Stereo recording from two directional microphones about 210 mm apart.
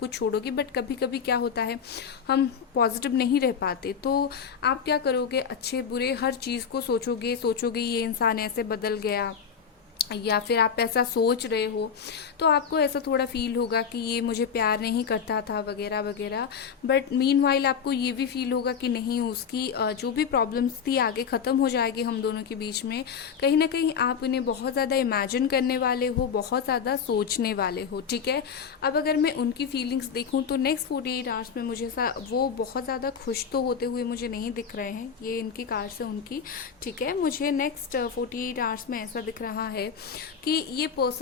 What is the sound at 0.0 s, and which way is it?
Speech, 50° left (ahead or behind).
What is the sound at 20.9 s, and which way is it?
A woman's voice, 45° left (ahead or behind).